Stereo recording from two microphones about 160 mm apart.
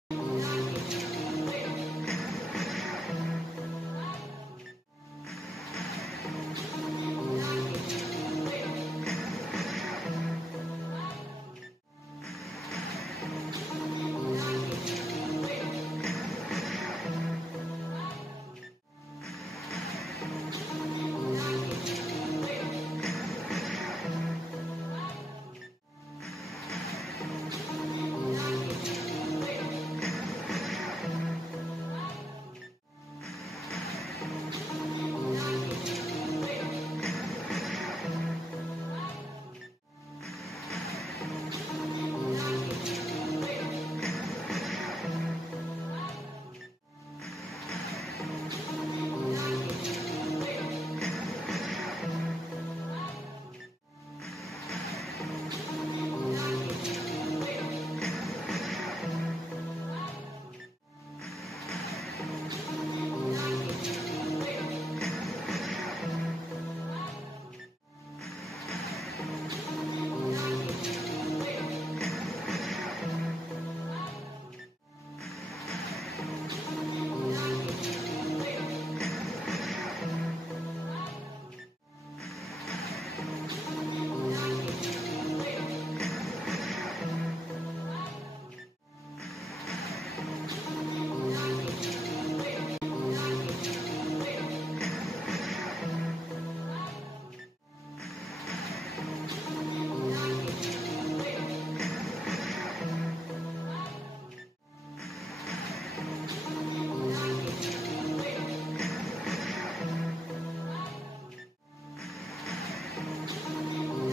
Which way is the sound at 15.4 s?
Centre (ahead or behind).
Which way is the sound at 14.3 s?
20° right (ahead or behind).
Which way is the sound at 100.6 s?
Centre (ahead or behind).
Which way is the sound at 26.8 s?
Centre (ahead or behind).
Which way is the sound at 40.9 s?
Centre (ahead or behind).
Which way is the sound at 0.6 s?
Centre (ahead or behind).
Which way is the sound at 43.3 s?
Centre (ahead or behind).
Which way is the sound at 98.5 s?
Centre (ahead or behind).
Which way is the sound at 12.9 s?
Centre (ahead or behind).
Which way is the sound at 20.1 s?
20° left (ahead or behind).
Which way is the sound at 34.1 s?
20° left (ahead or behind).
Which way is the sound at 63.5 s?
Centre (ahead or behind).